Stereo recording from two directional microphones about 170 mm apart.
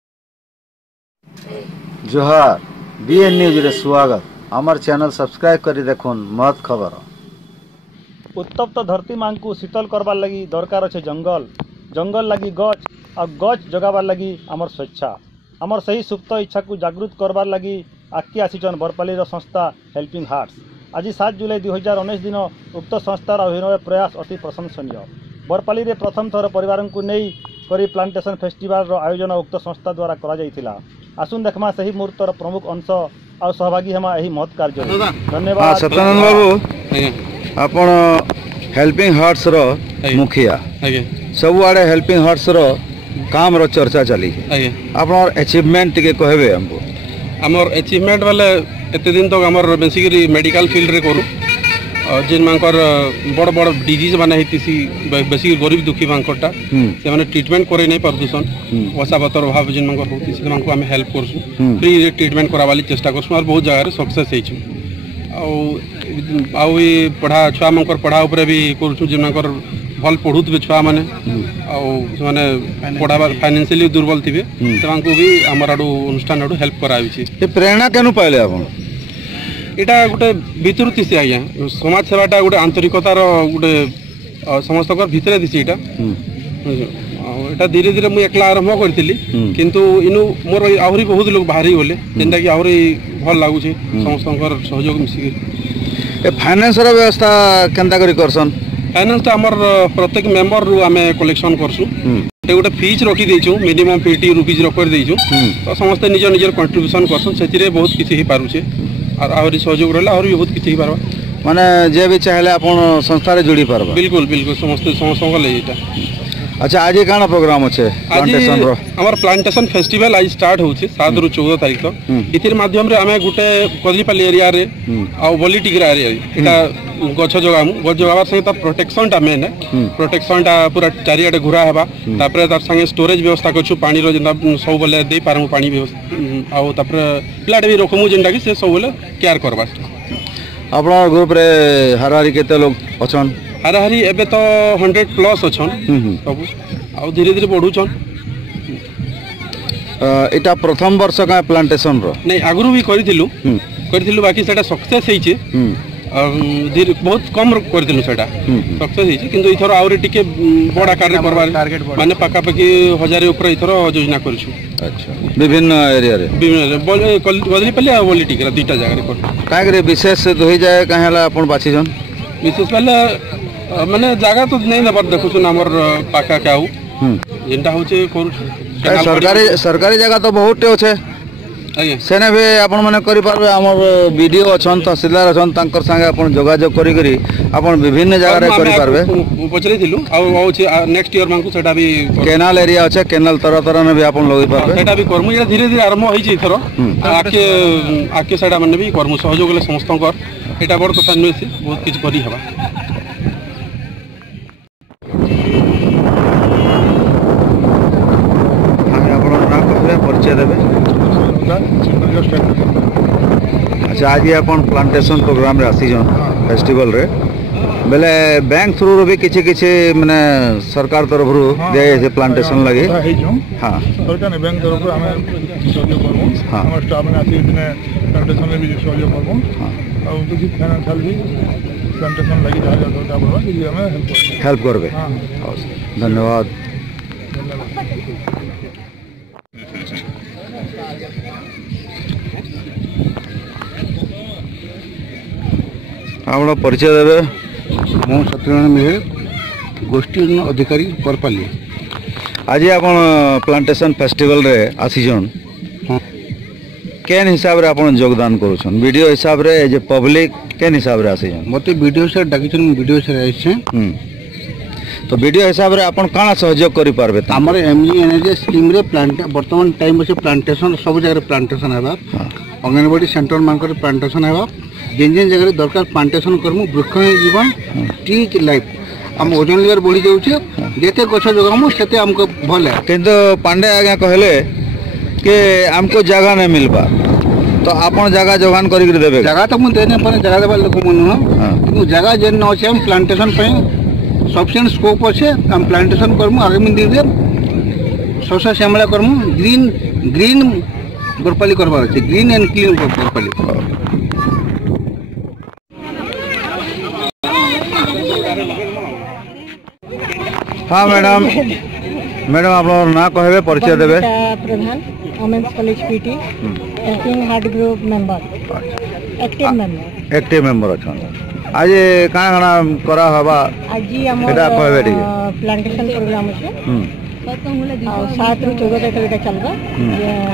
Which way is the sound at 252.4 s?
15° left (ahead or behind).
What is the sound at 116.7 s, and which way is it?
Speech, 5° left (ahead or behind).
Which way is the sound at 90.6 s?
25° left (ahead or behind).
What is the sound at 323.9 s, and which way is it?
Speech, 5° left (ahead or behind).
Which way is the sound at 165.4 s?
5° left (ahead or behind).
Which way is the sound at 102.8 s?
5° right (ahead or behind).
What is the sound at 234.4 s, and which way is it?
Speech, 25° left (ahead or behind).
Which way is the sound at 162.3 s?
30° left (ahead or behind).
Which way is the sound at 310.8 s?
10° left (ahead or behind).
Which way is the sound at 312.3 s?
15° left (ahead or behind).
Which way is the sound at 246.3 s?
10° left (ahead or behind).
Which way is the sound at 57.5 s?
30° left (ahead or behind).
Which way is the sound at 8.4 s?
20° right (ahead or behind).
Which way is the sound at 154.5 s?
30° left (ahead or behind).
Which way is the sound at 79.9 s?
10° left (ahead or behind).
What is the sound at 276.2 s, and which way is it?
A man's voice, 5° left (ahead or behind).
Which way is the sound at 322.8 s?
30° left (ahead or behind).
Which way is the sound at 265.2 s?
10° left (ahead or behind).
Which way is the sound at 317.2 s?
30° left (ahead or behind).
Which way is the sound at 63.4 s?
10° left (ahead or behind).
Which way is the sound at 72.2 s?
10° right (ahead or behind).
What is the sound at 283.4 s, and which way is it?
Speech, 10° left (ahead or behind).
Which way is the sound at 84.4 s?
20° left (ahead or behind).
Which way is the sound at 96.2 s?
5° left (ahead or behind).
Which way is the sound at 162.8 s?
10° left (ahead or behind).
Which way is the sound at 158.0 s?
20° left (ahead or behind).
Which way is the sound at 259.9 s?
5° right (ahead or behind).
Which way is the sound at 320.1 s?
5° left (ahead or behind).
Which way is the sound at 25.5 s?
20° right (ahead or behind).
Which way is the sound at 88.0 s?
15° left (ahead or behind).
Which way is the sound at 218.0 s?
10° left (ahead or behind).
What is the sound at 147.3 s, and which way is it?
Speech, 10° left (ahead or behind).